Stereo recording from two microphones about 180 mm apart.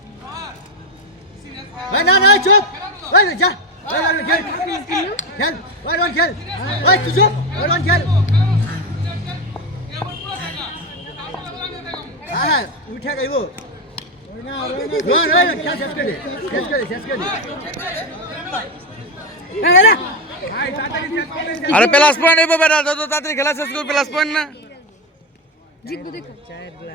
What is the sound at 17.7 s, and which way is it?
A man's voice, 10° left (ahead or behind).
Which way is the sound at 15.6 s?
70° left (ahead or behind).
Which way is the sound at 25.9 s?
55° left (ahead or behind).